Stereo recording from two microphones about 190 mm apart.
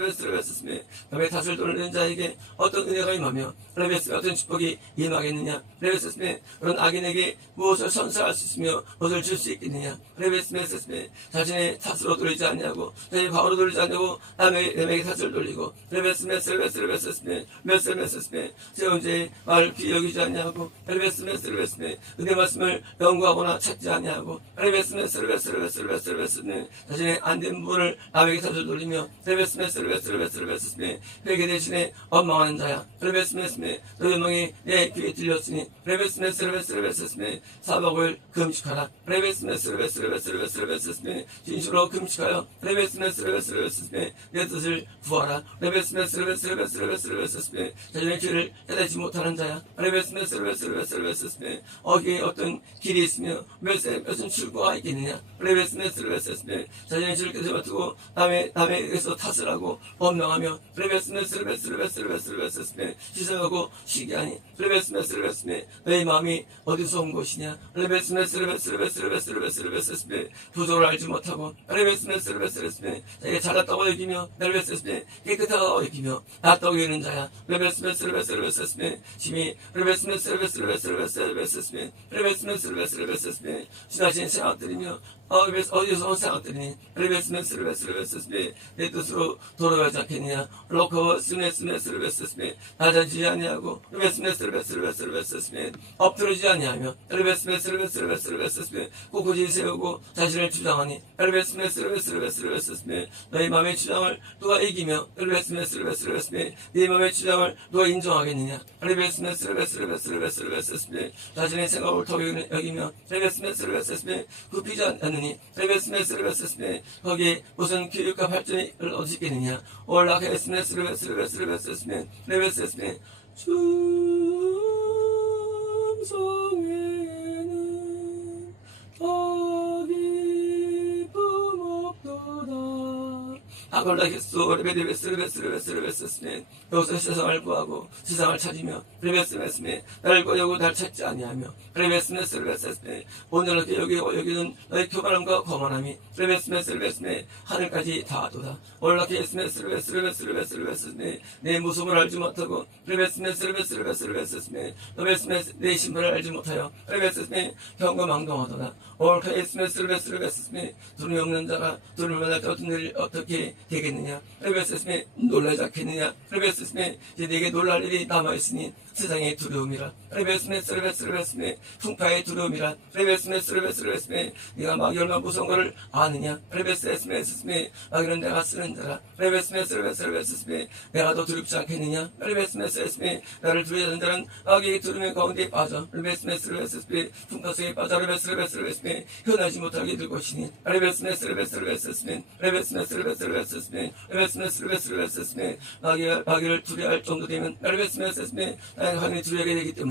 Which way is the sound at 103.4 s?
35° left (ahead or behind).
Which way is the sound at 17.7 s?
35° left (ahead or behind).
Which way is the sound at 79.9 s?
35° left (ahead or behind).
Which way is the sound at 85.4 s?
35° left (ahead or behind).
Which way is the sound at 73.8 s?
35° left (ahead or behind).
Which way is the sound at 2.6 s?
35° left (ahead or behind).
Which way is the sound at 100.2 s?
35° left (ahead or behind).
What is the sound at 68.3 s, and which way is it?
Speech, 35° left (ahead or behind).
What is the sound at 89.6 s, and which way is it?
A man's voice, 35° left (ahead or behind).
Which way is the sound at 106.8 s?
35° left (ahead or behind).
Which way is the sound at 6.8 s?
35° left (ahead or behind).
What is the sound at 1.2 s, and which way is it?
A man's voice, 35° left (ahead or behind).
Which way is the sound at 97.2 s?
35° left (ahead or behind).